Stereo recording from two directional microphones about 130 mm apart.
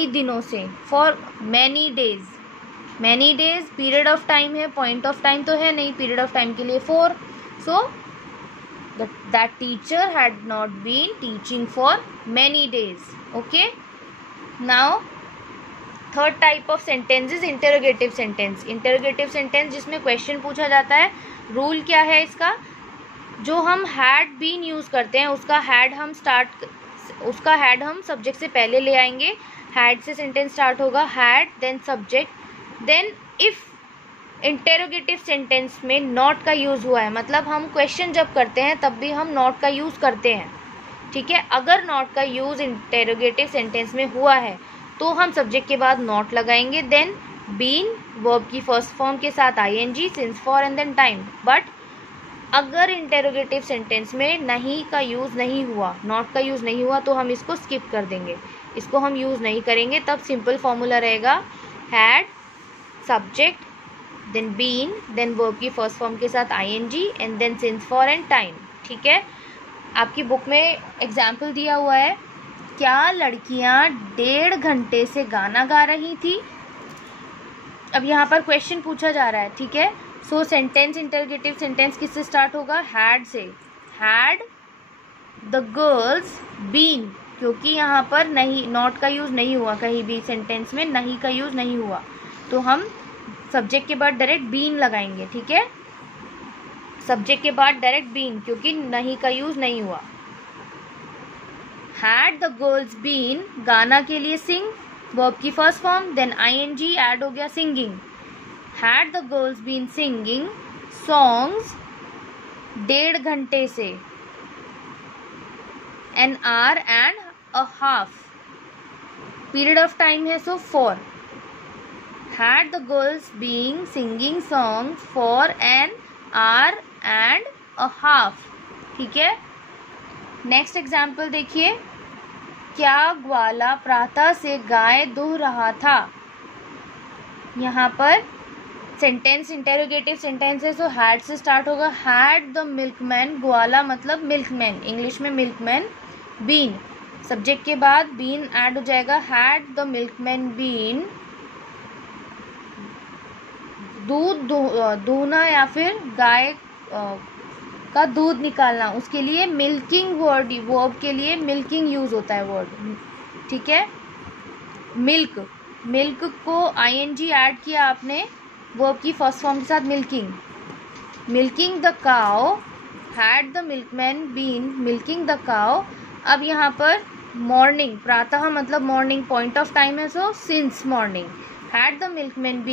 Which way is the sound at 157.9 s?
35° left (ahead or behind).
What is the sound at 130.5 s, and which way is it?
A woman's voice, 20° left (ahead or behind).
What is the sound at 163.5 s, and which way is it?
A woman's voice, 20° left (ahead or behind).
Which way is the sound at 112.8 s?
20° left (ahead or behind).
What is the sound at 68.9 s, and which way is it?
A woman's voice, 10° left (ahead or behind).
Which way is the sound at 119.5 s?
20° left (ahead or behind).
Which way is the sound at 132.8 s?
20° left (ahead or behind).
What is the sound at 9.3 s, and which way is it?
A woman's voice, 25° left (ahead or behind).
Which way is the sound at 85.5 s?
15° left (ahead or behind).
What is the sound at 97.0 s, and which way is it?
A woman's voice, 10° left (ahead or behind).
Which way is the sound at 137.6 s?
20° left (ahead or behind).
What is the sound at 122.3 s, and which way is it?
A woman's voice, 20° left (ahead or behind).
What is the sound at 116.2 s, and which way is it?
A woman's voice, 20° left (ahead or behind).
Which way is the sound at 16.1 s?
15° left (ahead or behind).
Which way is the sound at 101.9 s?
20° left (ahead or behind).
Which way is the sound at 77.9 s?
15° left (ahead or behind).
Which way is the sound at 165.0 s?
20° left (ahead or behind).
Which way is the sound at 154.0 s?
25° left (ahead or behind).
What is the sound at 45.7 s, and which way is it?
A woman's voice, 5° left (ahead or behind).